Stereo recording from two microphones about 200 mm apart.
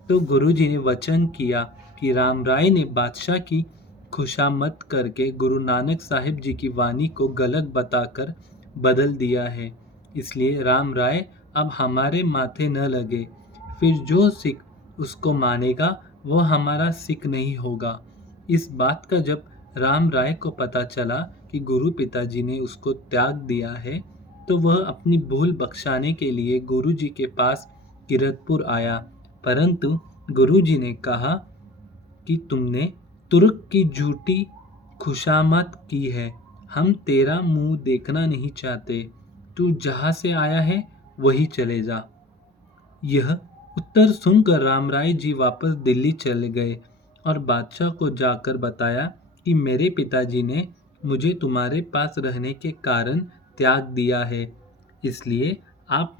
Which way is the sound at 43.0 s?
55° left (ahead or behind).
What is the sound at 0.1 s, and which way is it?
Speech, 55° left (ahead or behind).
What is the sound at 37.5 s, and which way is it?
Speech, 55° left (ahead or behind).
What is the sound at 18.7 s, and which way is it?
Speech, 55° left (ahead or behind).